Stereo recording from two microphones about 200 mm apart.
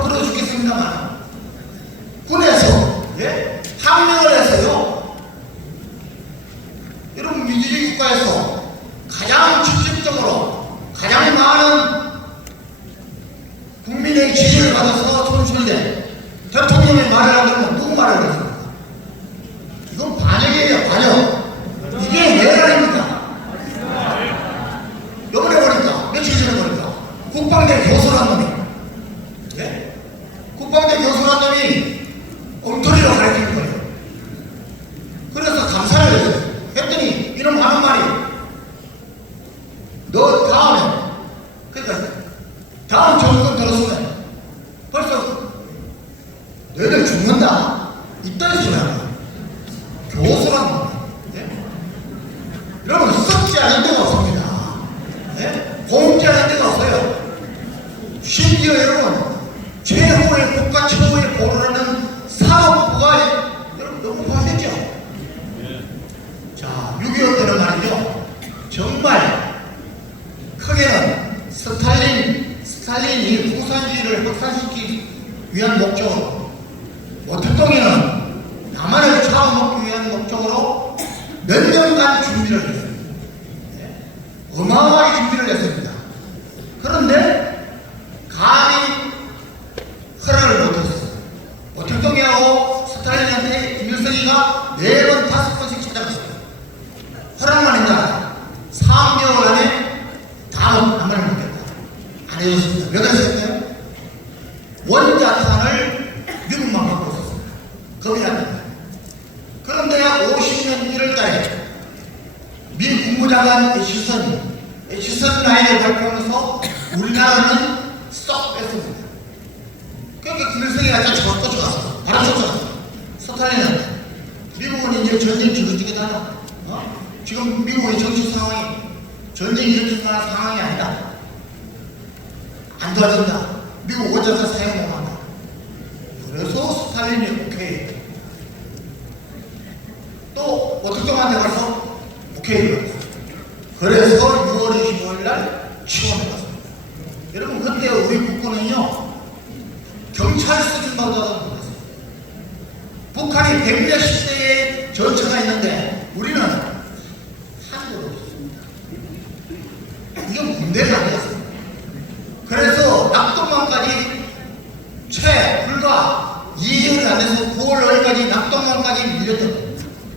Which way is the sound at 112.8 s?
60° right (ahead or behind).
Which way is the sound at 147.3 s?
60° right (ahead or behind).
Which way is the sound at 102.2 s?
60° right (ahead or behind).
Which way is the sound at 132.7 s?
60° right (ahead or behind).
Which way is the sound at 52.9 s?
60° right (ahead or behind).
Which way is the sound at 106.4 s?
60° right (ahead or behind).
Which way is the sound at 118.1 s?
60° right (ahead or behind).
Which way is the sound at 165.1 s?
60° right (ahead or behind).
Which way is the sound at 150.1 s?
60° right (ahead or behind).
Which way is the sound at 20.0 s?
60° right (ahead or behind).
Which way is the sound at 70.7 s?
60° right (ahead or behind).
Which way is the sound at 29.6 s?
60° right (ahead or behind).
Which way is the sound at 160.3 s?
60° right (ahead or behind).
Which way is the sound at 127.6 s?
60° right (ahead or behind).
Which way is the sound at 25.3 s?
60° right (ahead or behind).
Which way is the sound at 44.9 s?
60° right (ahead or behind).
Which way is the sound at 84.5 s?
60° right (ahead or behind).